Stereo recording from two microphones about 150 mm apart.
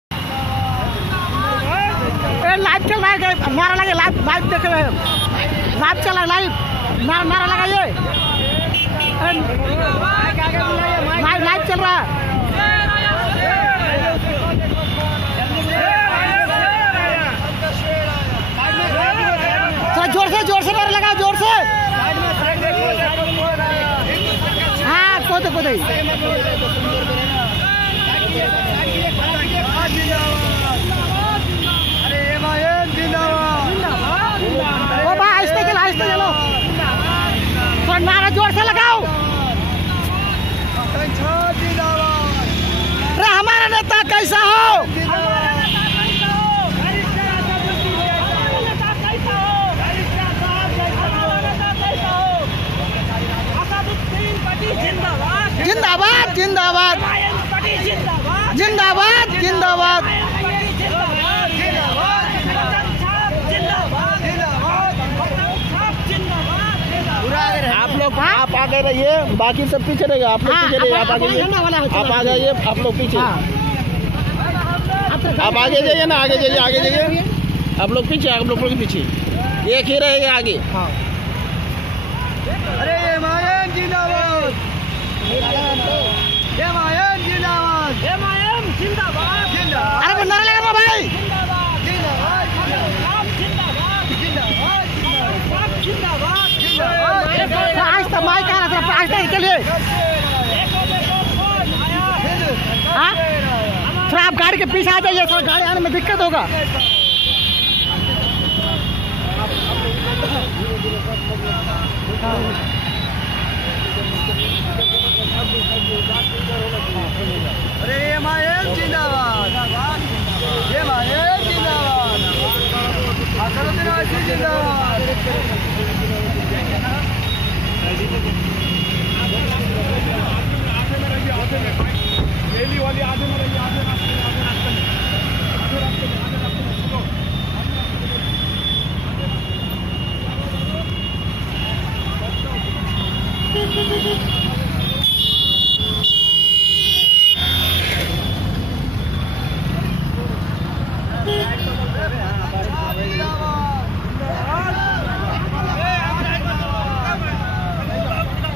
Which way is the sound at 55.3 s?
15° right (ahead or behind).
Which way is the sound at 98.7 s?
10° left (ahead or behind).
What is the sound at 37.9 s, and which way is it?
Vehicle, 5° right (ahead or behind).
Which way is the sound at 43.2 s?
10° right (ahead or behind).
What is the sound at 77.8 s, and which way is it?
Speech, 15° right (ahead or behind).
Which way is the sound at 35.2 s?
15° left (ahead or behind).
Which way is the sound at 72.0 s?
25° right (ahead or behind).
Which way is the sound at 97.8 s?
20° left (ahead or behind).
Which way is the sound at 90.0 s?
10° right (ahead or behind).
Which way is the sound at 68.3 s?
30° right (ahead or behind).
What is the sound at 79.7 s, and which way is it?
Speech, 10° right (ahead or behind).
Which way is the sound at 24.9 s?
10° right (ahead or behind).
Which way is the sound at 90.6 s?
10° right (ahead or behind).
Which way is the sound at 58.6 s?
15° right (ahead or behind).